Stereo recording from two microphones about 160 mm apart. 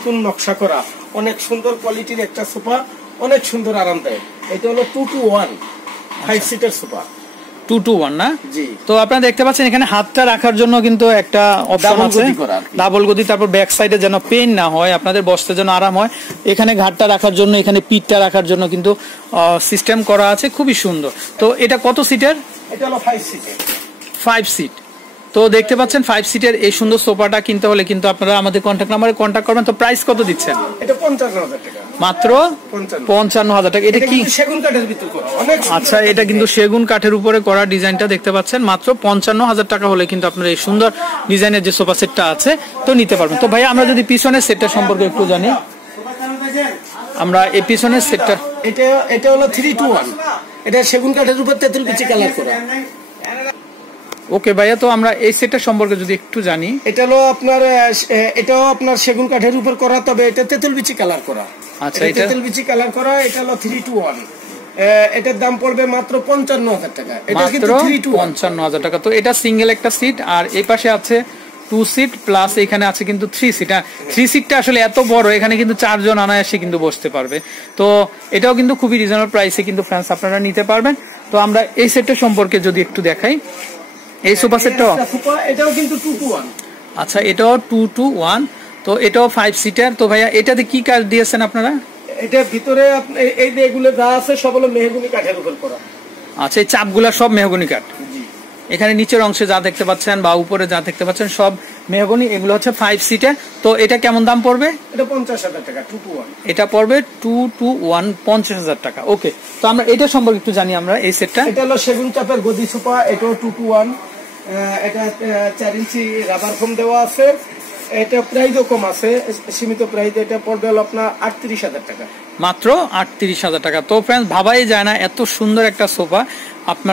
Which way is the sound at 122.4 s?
Centre (ahead or behind).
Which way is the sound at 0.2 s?
45° right (ahead or behind).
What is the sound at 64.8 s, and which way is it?
Speech, 80° right.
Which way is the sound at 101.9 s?
20° right (ahead or behind).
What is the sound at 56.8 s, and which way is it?
Speech, 80° right.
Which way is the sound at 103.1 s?
10° right (ahead or behind).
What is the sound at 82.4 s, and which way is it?
Speech, 10° right (ahead or behind).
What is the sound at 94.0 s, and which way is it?
Speech, centre (ahead or behind).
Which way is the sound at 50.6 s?
75° right (ahead or behind).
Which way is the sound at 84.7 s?
15° right (ahead or behind).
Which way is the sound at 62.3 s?
90° right.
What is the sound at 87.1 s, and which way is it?
Speech, 5° right (ahead or behind).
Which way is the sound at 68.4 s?
5° right (ahead or behind).